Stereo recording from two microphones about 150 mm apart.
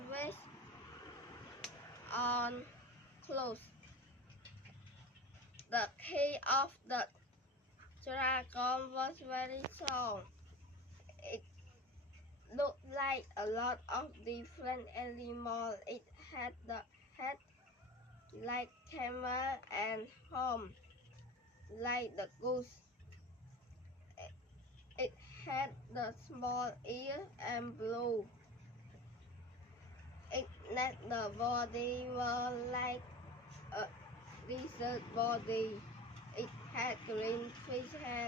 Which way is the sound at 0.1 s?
15° left (ahead or behind).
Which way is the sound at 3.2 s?
10° left (ahead or behind).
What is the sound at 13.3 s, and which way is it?
Speech, 20° left (ahead or behind).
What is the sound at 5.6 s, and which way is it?
Speech, 10° left (ahead or behind).